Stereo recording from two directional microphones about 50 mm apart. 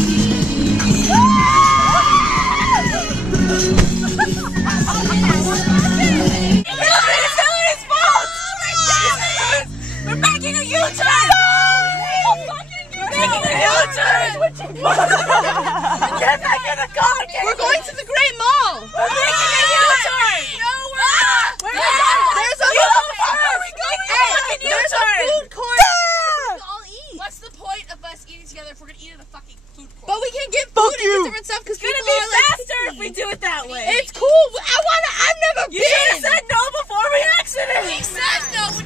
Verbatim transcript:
Get back in the car! We're going to the Great Mall! We're making a U-turn! No, we're not! We're not! There's a There's a food court! We can all eat! What's the point of us eating together if we're gonna eat at a fucking food court? But we can get food and get different stuff because it's gonna be faster if we do it that way! It's cool! I wanna- I've never been! You should have said no before we exited! He said no!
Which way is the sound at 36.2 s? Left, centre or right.
Left.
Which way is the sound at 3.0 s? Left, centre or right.
Right.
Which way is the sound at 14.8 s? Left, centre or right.
Centre.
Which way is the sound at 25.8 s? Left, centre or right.
Left.